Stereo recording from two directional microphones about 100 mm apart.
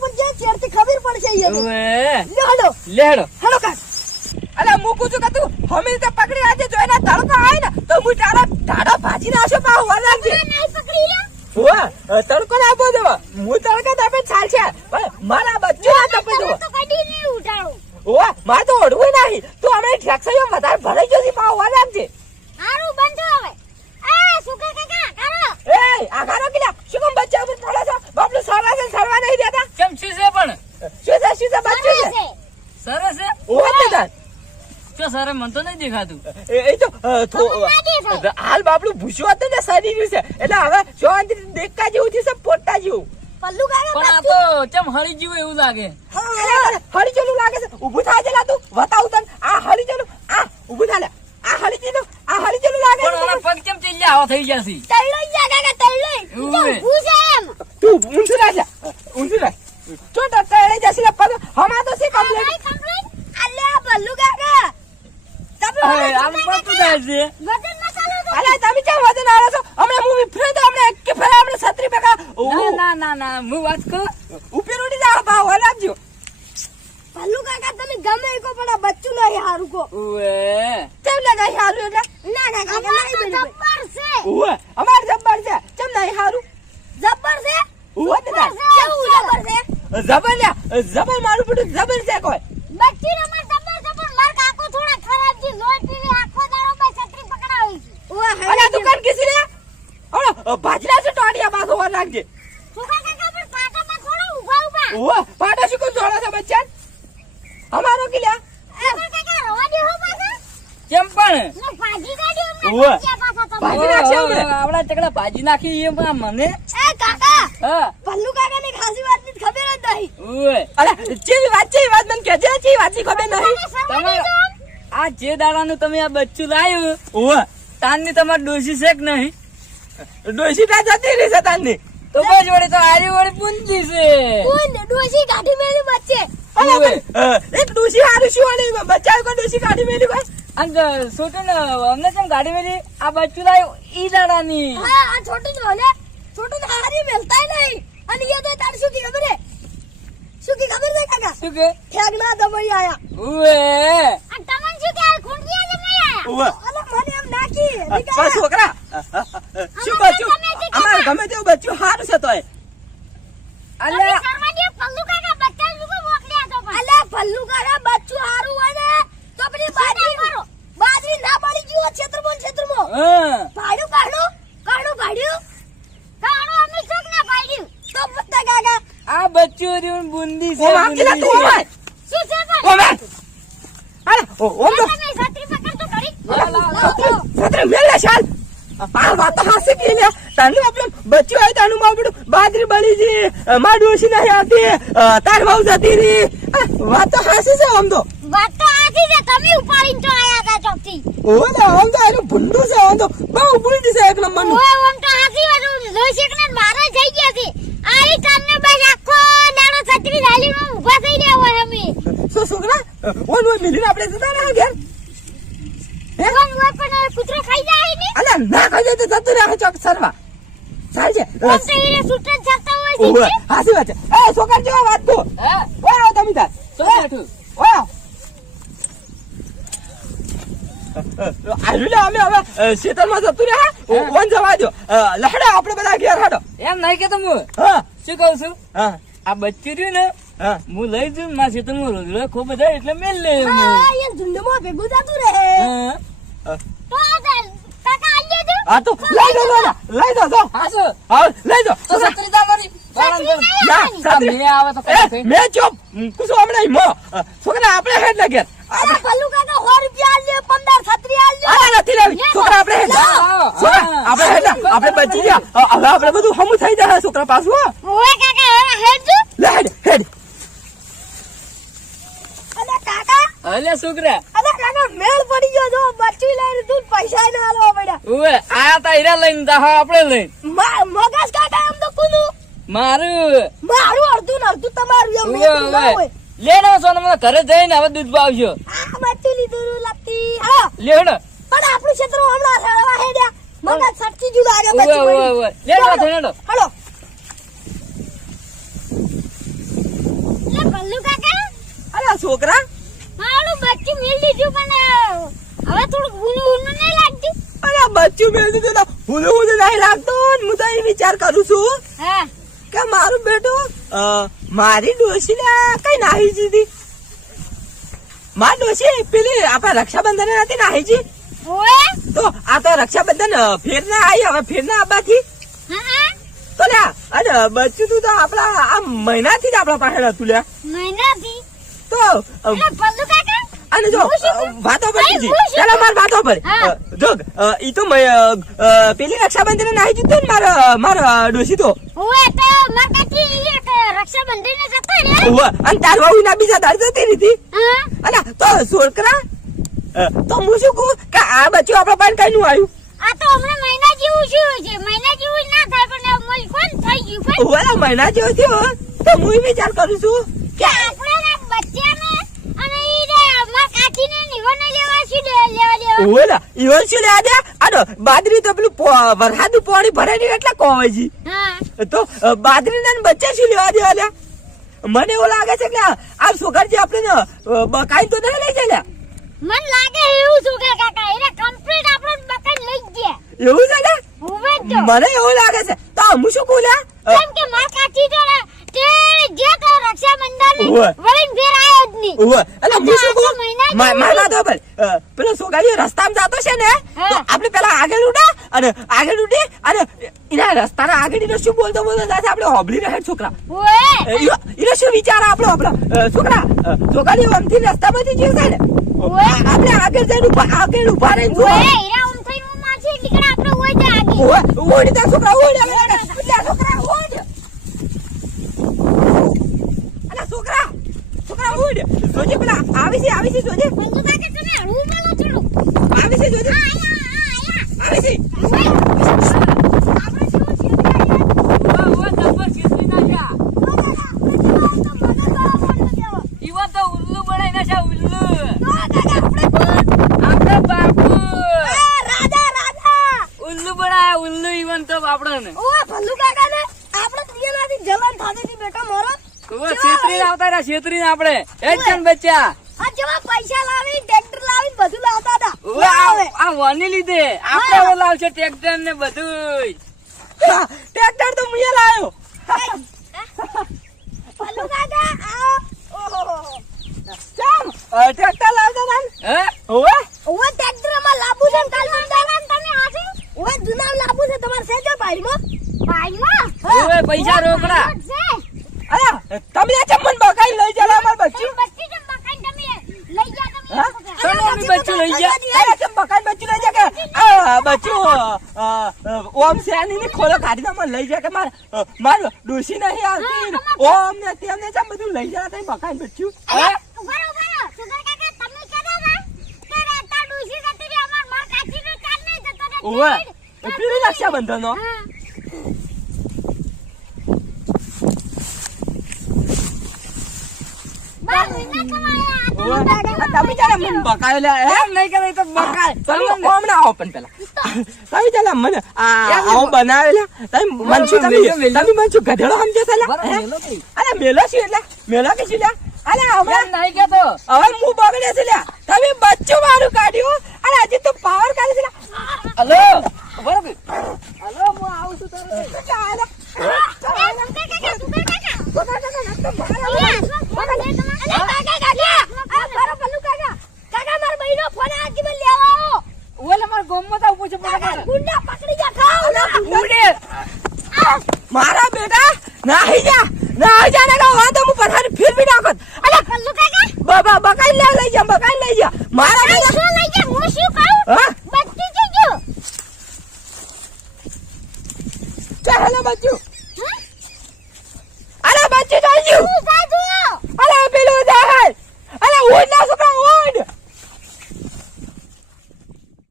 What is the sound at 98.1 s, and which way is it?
Vehicle, 20° left (ahead or behind).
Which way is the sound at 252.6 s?
55° left (ahead or behind).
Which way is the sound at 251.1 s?
Centre (ahead or behind).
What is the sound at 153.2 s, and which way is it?
A woman's voice, 35° left (ahead or behind).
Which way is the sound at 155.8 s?
Centre (ahead or behind).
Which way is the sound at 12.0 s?
30° right (ahead or behind).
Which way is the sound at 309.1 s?
15° left (ahead or behind).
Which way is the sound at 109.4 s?
45° left (ahead or behind).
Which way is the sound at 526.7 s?
30° left (ahead or behind).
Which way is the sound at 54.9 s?
Centre (ahead or behind).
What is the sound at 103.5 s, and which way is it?
Vehicle, 15° left (ahead or behind).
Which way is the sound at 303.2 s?
10° right (ahead or behind).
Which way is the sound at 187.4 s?
Centre (ahead or behind).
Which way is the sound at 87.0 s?
20° left (ahead or behind).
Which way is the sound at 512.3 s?
25° left (ahead or behind).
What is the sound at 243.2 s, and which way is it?
Speech, 40° left (ahead or behind).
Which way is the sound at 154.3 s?
Centre (ahead or behind).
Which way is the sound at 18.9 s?
20° right (ahead or behind).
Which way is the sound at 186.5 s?
50° left (ahead or behind).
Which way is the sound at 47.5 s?
15° left (ahead or behind).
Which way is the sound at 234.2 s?
5° right (ahead or behind).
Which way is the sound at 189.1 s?
35° left (ahead or behind).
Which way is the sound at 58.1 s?
10° right (ahead or behind).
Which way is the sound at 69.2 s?
Centre (ahead or behind).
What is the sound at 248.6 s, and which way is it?
Speech, 5° right (ahead or behind).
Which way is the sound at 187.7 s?
Centre (ahead or behind).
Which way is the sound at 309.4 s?
Centre (ahead or behind).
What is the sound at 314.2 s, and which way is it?
A man's voice, 25° left (ahead or behind).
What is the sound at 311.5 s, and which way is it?
Speech, 5° left (ahead or behind).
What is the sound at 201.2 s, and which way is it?
Speech, 35° left (ahead or behind).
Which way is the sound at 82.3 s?
20° left (ahead or behind).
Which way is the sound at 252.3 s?
35° left (ahead or behind).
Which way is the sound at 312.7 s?
20° left (ahead or behind).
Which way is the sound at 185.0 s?
Centre (ahead or behind).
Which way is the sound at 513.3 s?
Centre (ahead or behind).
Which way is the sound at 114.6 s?
25° left (ahead or behind).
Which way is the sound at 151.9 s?
25° left (ahead or behind).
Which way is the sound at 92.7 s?
35° left (ahead or behind).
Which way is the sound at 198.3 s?
5° right (ahead or behind).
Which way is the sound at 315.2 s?
5° left (ahead or behind).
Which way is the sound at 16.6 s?
20° left (ahead or behind).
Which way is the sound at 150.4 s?
35° left (ahead or behind).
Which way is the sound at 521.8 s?
5° left (ahead or behind).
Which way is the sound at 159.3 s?
5° left (ahead or behind).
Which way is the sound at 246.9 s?
15° right (ahead or behind).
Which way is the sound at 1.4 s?
15° left (ahead or behind).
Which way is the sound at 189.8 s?
25° left (ahead or behind).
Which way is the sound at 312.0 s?
Centre (ahead or behind).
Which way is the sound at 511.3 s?
15° left (ahead or behind).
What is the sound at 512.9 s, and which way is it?
Speech, 20° left (ahead or behind).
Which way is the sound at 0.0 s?
40° left (ahead or behind).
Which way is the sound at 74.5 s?
Centre (ahead or behind).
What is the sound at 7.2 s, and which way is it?
Speech, 10° right (ahead or behind).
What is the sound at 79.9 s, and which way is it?
Speech, 30° left (ahead or behind).